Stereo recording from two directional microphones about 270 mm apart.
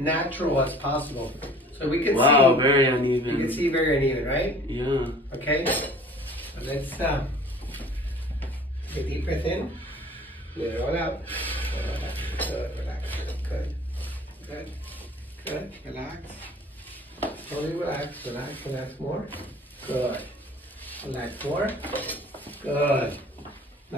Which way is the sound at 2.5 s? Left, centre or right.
Centre.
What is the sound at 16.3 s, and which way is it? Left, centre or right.
Speech, centre.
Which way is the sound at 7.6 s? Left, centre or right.
Centre.